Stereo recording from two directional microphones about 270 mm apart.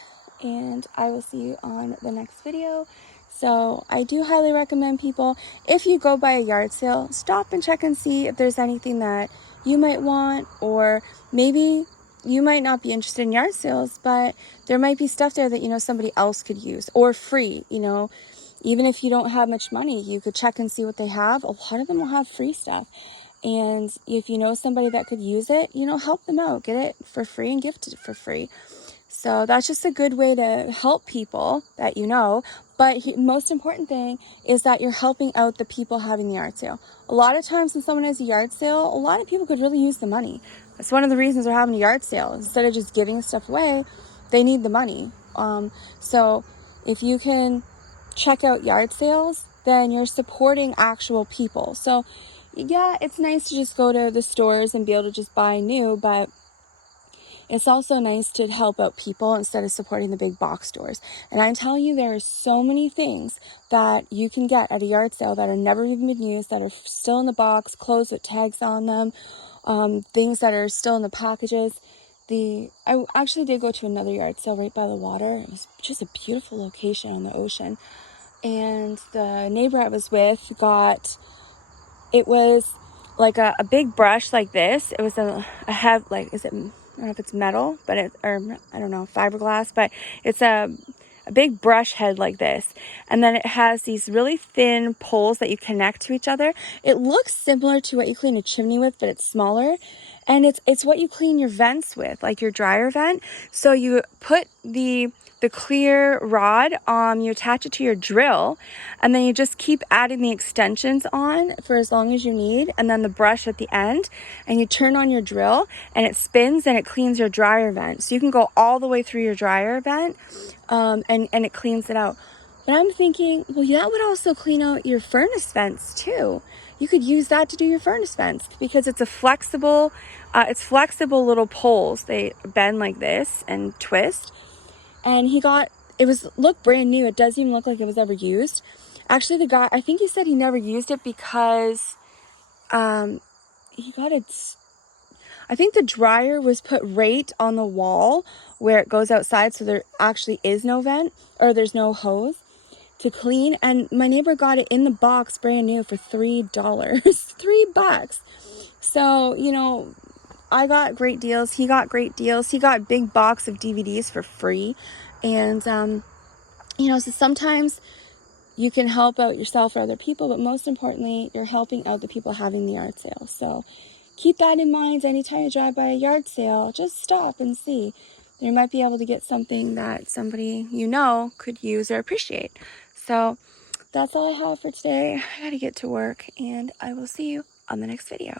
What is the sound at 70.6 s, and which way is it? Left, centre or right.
Speech, centre.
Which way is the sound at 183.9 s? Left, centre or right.
Centre.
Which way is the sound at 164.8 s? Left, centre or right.
Centre.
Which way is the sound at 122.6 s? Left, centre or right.
Centre.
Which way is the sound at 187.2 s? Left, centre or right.
Centre.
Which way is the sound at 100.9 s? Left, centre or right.
Left.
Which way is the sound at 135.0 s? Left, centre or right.
Left.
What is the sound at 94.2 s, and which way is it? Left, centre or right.
Speech, centre.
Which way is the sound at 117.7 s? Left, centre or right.
Centre.